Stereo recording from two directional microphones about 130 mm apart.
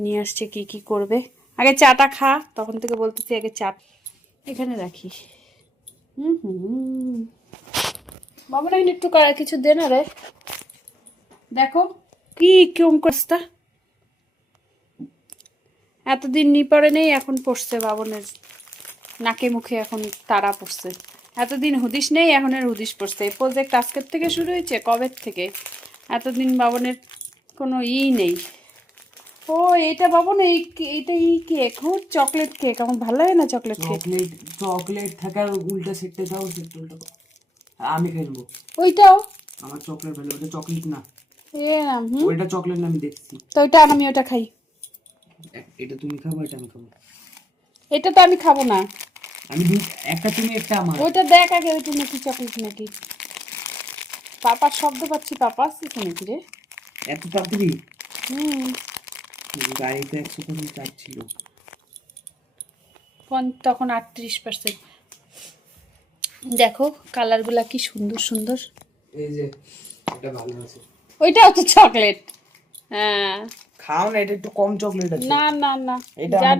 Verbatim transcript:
নিয়ে আসছে কি কি করবে। আগে চাটা খা, তখন থেকে বলতেছি আগে চা এখানে রাখি। হুম হুম বাবা না একটু কিছু দে না রে। দেখো কি কেমন কস্তা, এতদিন নি পরে নেই, এখন পড়ছে বাবনের নাকে মুখে, এখন তারা পড়ছে। এতদিন হুদিস নেই, এখন এর হুদিস পড়ছে। এই প্রজেক্ট আজকের থেকে শুরু হয়েছে, কবে থেকে, এতদিন বাবনের কোনো ই নেই। ও এটা বাবন এই এইটা ই কেক, হুঁ চকলেট কেক, আমার ভালো লাগে না চকলেট কেক। চকলেট চকলেট থাকার উল্টা সেটটা দাও, সেটটা উল্টা আমি খাই নেবো। ওইটাও আমার চকলেট ভালো, ওটা চকলেট না, এ হুম ওইটা চকলেট না, আমি দেখছি তো ওইটা আমি ওটা খাই। এটা তুমি খাবো, এটা আমি খাবো। এটা তো আমি খাবো না, আমি একটা তুমি একটা আমার। ওইটা দেখ আগে, ওইটা নাকি চকলেট নাকি। পাপা শব্দ পাচ্ছি, পাপা আসছে নাকি রে এত তাড়াতাড়ি? হুম গাড়িতে একশো চার ছিল, তখন আটত্রিশ পার্সেন্ট। দেখো কালারগুলা কি সুন্দর সুন্দর। এই যে এটা ভালো আছে, ওইটাও তো চকলেট। হ্যাঁ খাও না, এটা একটু কম চকলেট আছে। না না না, এটা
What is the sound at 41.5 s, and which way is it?
Speech, 30° left (ahead or behind).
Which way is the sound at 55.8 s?
15° right (ahead or behind).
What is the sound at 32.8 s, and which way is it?
Speech, 30° left (ahead or behind).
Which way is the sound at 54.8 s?
Centre (ahead or behind).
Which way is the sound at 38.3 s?
50° left (ahead or behind).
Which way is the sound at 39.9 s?
45° left (ahead or behind).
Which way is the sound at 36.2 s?
50° left (ahead or behind).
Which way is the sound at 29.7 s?
15° left (ahead or behind).